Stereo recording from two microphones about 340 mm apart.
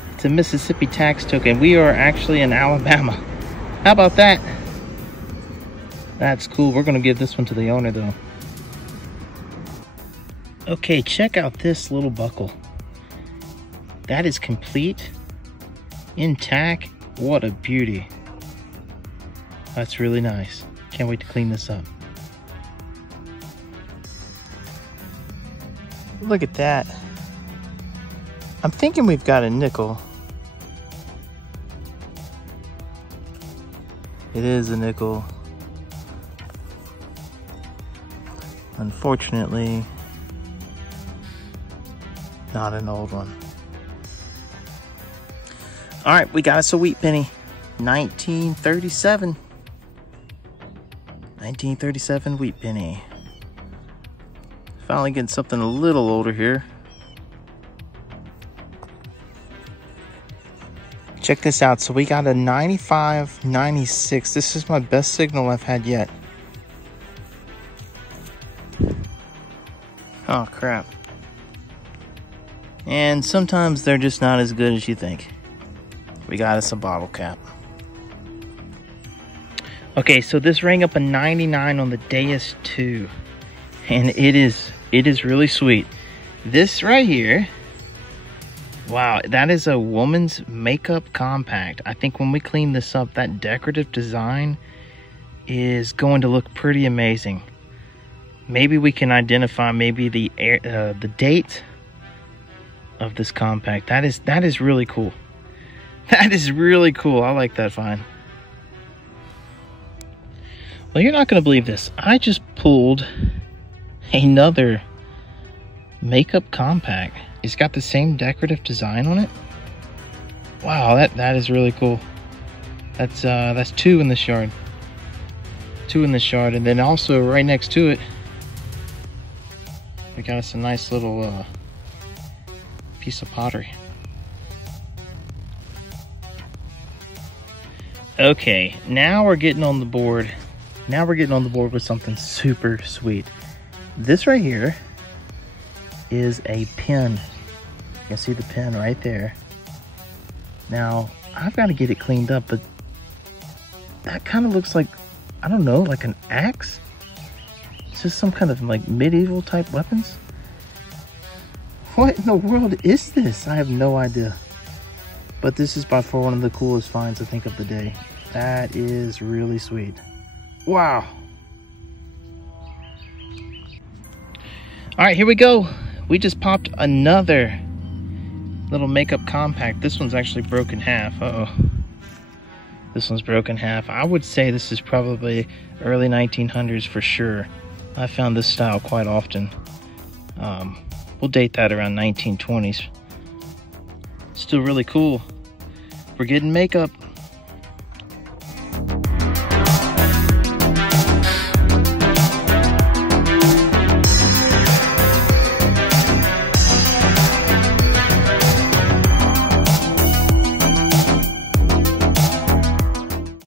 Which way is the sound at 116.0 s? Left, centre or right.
Centre.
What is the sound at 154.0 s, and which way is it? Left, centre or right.
Speech, centre.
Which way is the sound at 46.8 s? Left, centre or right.
Centre.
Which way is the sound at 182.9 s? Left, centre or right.
Centre.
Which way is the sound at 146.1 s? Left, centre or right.
Right.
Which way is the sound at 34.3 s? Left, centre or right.
Centre.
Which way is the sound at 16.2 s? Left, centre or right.
Centre.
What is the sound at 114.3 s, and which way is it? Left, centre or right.
Speech, centre.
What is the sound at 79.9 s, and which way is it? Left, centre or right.
Speech, centre.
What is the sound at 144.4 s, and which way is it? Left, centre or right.
Speech, right.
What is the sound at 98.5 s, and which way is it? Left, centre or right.
Speech, centre.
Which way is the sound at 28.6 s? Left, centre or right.
Centre.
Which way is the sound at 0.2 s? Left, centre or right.
Centre.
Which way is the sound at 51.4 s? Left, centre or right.
Centre.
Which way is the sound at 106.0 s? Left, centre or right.
Centre.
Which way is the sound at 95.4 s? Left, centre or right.
Centre.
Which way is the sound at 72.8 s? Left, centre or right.
Centre.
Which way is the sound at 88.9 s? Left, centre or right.
Centre.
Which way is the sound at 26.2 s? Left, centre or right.
Centre.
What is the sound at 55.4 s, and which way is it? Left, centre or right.
Speech, centre.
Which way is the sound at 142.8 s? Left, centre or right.
Centre.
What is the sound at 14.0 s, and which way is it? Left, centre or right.
Speech, centre.